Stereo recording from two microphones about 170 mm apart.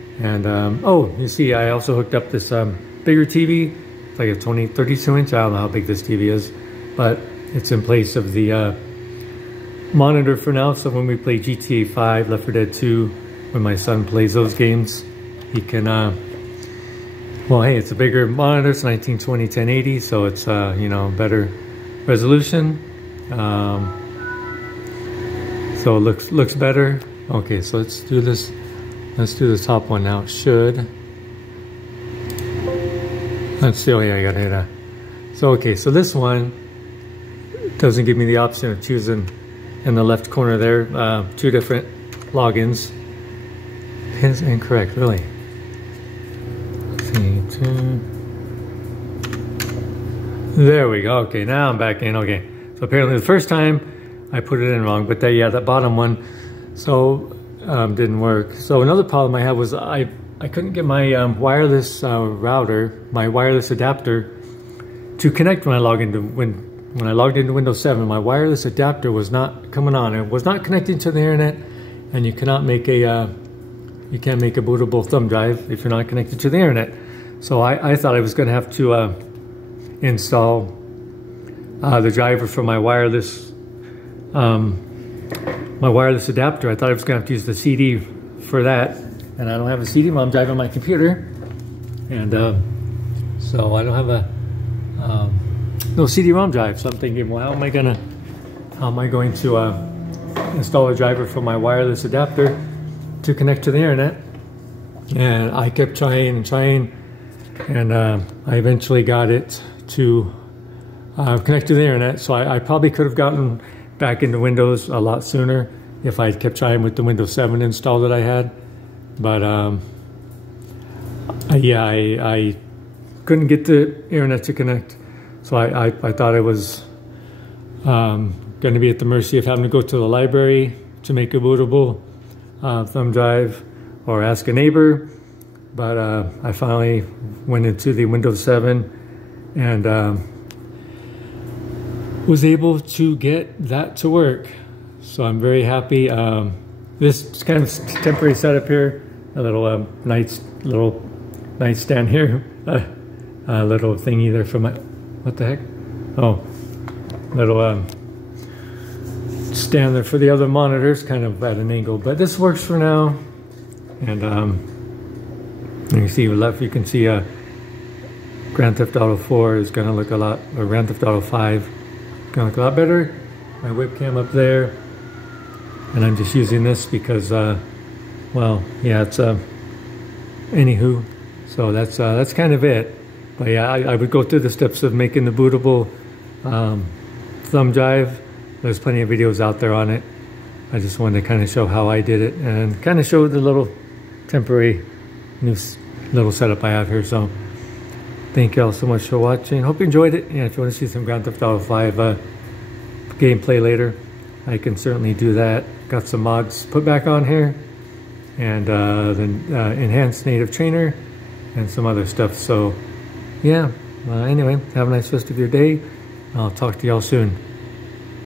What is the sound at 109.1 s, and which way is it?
Speech, 25° left (ahead or behind).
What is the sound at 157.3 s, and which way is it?
Speech, 10° left (ahead or behind).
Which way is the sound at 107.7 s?
10° left (ahead or behind).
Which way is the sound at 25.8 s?
10° left (ahead or behind).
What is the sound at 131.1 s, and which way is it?
Speech, 40° left (ahead or behind).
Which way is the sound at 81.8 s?
20° left (ahead or behind).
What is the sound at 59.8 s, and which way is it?
Speech, 10° left (ahead or behind).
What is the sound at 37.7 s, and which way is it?
Speech, 15° left (ahead or behind).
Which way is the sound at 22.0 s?
10° left (ahead or behind).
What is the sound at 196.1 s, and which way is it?
Speech, 10° left (ahead or behind).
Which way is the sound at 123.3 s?
10° left (ahead or behind).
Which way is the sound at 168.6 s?
10° left (ahead or behind).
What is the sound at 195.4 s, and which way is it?
Speech, 10° right (ahead or behind).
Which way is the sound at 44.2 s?
15° left (ahead or behind).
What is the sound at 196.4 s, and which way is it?
Speech, 10° left (ahead or behind).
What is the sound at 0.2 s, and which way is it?
Speech, 20° left (ahead or behind).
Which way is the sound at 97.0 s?
55° left (ahead or behind).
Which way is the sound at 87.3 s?
10° left (ahead or behind).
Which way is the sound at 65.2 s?
10° left (ahead or behind).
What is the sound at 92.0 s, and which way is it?
Speech, 40° left (ahead or behind).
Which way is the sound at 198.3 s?
10° left (ahead or behind).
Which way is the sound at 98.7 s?
20° left (ahead or behind).